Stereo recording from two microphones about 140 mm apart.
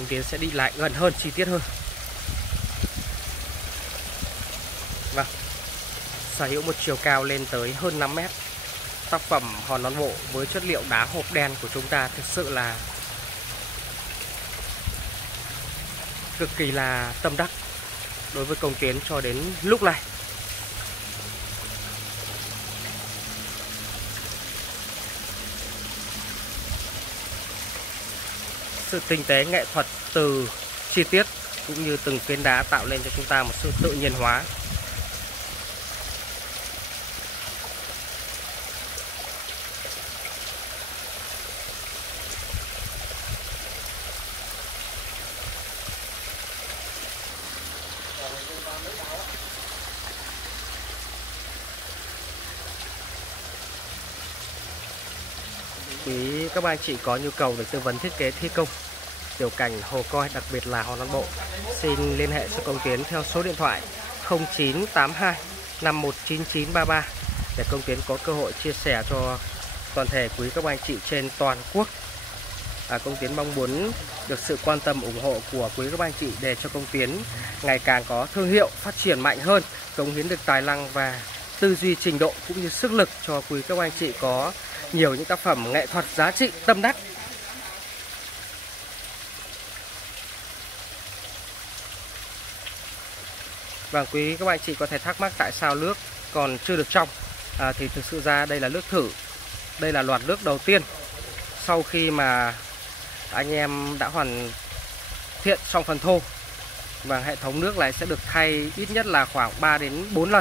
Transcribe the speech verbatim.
Tiến sẽ đi lại gần hơn, chi tiết hơn. Vâng, sở hữu một chiều cao lên tới hơn năm mét. Tác phẩm hòn non bộ với chất liệu đá hộp đen của chúng ta thực sự là cực kỳ là tâm đắc đối với công Tiến cho đến lúc này. Sự tinh tế nghệ thuật từ chi tiết cũng như từng phiến đá tạo lên cho chúng ta một sự tự nhiên hóa. Quý các bạn chị có nhu cầu để tư vấn thiết kế thi công tiểu cảnh hồ coi, đặc biệt là hòn non bộ, xin liên hệ cho công Tiến theo số điện thoại không chín tám hai năm một chín chín ba ba để công Tiến có cơ hội chia sẻ cho toàn thể quý các bạn chị trên toàn quốc. À, công Tiến mong muốn được sự quan tâm ủng hộ của quý các bạn chị để cho công Tiến ngày càng có thương hiệu, phát triển mạnh hơn, cống hiến được tài năng và tư duy, trình độ cũng như sức lực cho quý các anh chị có nhiều những tác phẩm nghệ thuật giá trị tâm đắc. Và quý các anh chị có thể thắc mắc tại sao nước còn chưa được trong, à, thì thực sự ra đây là nước thử. Đây là loạt nước đầu tiên sau khi mà anh em đã hoàn thiện xong phần thô, và hệ thống nước này sẽ được thay ít nhất là khoảng ba đến bốn lần.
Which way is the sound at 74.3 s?
15° left (ahead or behind).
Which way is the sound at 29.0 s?
15° left (ahead or behind).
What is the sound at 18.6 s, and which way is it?
Speech, 15° left (ahead or behind).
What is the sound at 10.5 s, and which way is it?
Speech, 15° left (ahead or behind).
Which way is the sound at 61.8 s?
15° left (ahead or behind).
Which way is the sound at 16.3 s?
15° left (ahead or behind).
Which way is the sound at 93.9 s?
5° left (ahead or behind).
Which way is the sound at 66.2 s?
15° left (ahead or behind).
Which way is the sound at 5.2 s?
15° left (ahead or behind).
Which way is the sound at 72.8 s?
10° left (ahead or behind).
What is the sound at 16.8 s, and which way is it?
Speech, 5° left (ahead or behind).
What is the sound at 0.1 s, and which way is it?
Speech, 10° left (ahead or behind).